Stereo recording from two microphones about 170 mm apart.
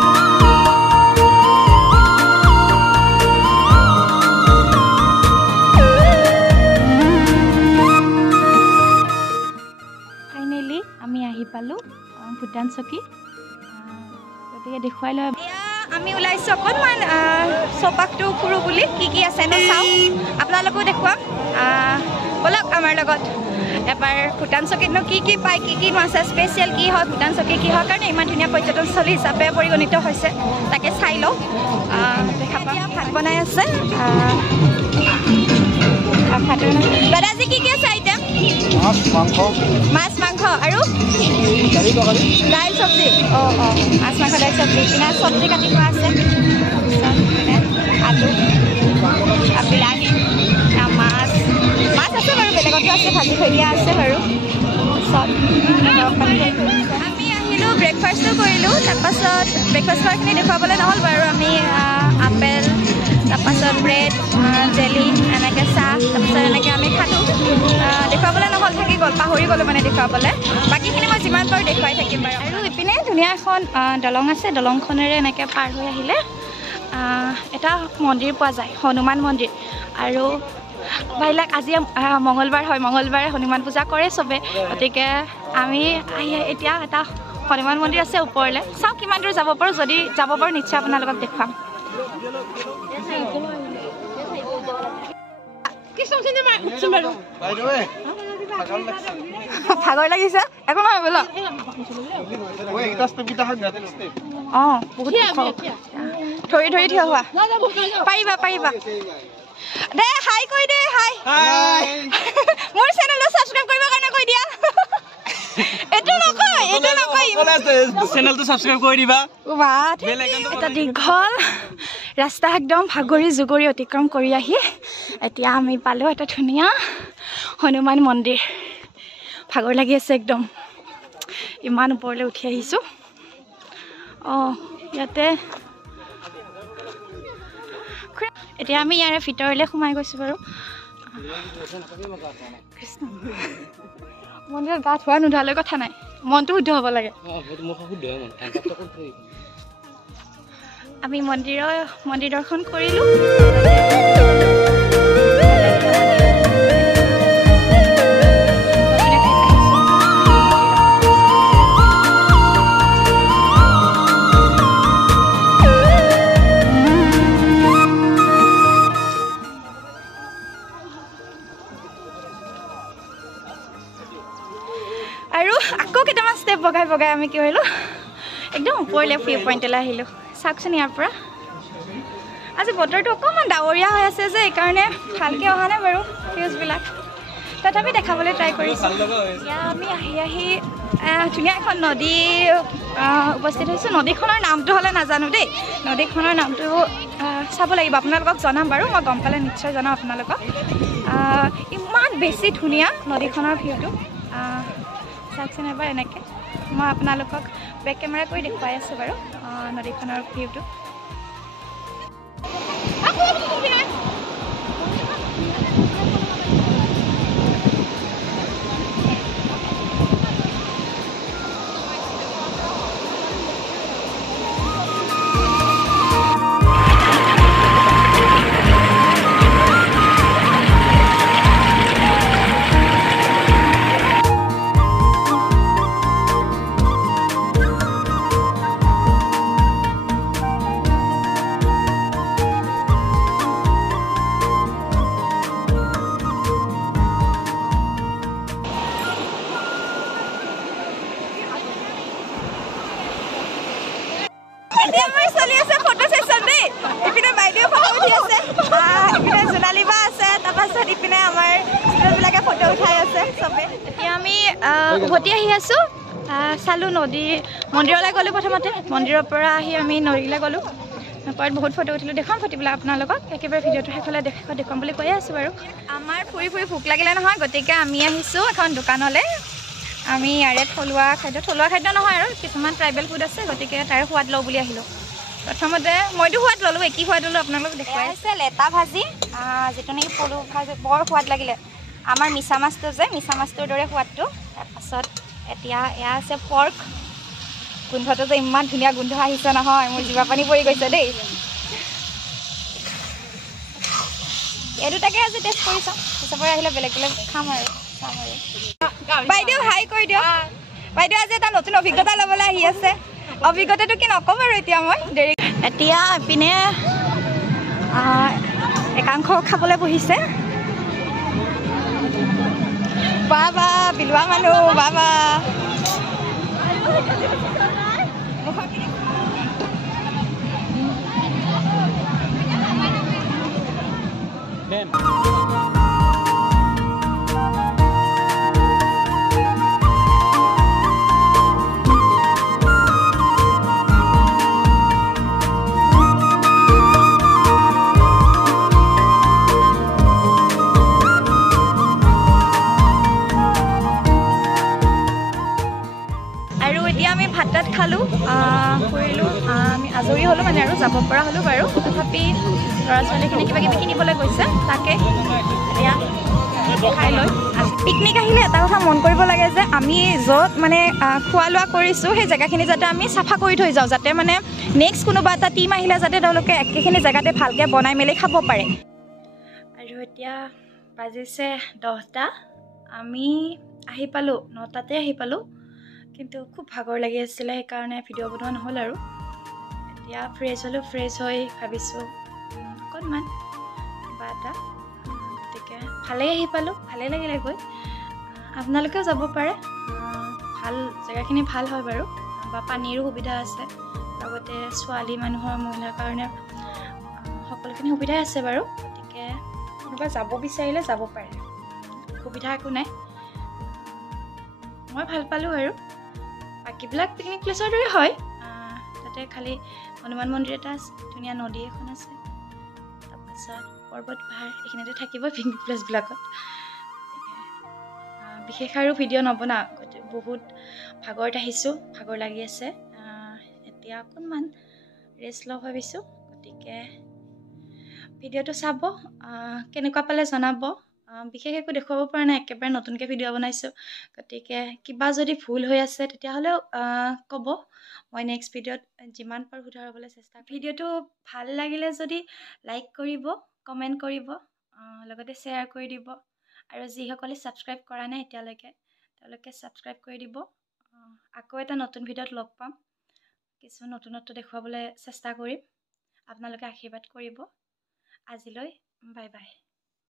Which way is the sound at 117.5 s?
20° left (ahead or behind).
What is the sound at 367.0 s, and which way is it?
Speech, 5° right (ahead or behind).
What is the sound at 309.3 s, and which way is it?
A woman's voice, centre (ahead or behind).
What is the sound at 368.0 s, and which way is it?
Speech, 10° left (ahead or behind).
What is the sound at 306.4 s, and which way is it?
A woman's voice, 5° right (ahead or behind).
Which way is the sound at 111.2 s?
25° left (ahead or behind).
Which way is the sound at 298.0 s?
Centre (ahead or behind).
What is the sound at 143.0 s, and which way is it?
Speech, 5° left (ahead or behind).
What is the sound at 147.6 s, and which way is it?
Speech, 50° left (ahead or behind).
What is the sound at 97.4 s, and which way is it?
A child's voice, 20° left (ahead or behind).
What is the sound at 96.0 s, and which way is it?
Speech, 55° right (ahead or behind).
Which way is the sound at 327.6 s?
70° right (ahead or behind).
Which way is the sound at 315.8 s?
15° left (ahead or behind).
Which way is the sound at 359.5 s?
Centre (ahead or behind).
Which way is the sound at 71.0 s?
5° right (ahead or behind).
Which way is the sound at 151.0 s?
Centre (ahead or behind).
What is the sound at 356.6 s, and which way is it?
Music, centre (ahead or behind).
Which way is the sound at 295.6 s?
5° right (ahead or behind).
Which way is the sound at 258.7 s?
20° right (ahead or behind).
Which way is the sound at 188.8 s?
90° left.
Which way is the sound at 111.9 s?
Centre (ahead or behind).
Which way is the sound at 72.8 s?
15° left (ahead or behind).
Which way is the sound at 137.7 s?
10° left (ahead or behind).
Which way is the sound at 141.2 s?
5° left (ahead or behind).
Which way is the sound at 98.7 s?
Centre (ahead or behind).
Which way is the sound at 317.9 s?
15° left (ahead or behind).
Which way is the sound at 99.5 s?
15° left (ahead or behind).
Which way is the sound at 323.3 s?
20° left (ahead or behind).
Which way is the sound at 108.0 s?
10° left (ahead or behind).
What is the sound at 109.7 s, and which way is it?
A woman's voice, centre (ahead or behind).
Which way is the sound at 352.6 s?
Centre (ahead or behind).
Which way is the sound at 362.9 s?
Centre (ahead or behind).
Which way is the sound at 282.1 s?
5° right (ahead or behind).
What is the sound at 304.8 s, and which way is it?
Speech, centre (ahead or behind).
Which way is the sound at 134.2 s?
Centre (ahead or behind).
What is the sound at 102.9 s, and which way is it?
Speech, 10° left (ahead or behind).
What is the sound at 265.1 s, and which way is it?
Speech, centre (ahead or behind).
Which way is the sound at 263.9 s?
Centre (ahead or behind).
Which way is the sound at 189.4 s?
5° right (ahead or behind).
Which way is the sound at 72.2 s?
Centre (ahead or behind).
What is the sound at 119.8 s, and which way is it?
Speech, centre (ahead or behind).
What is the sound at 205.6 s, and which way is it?
Speech, 5° right (ahead or behind).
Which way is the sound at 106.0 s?
10° left (ahead or behind).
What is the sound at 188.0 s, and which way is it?
A woman's voice, centre (ahead or behind).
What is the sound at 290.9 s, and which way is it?
Speech, centre (ahead or behind).